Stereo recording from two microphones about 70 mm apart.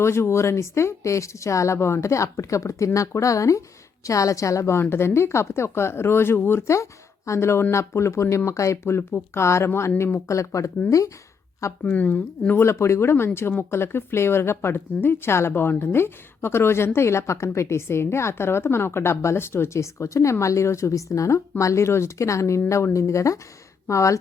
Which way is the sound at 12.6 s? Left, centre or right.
Left.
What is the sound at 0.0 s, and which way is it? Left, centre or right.
A woman's voice, left.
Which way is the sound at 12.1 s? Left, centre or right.
Left.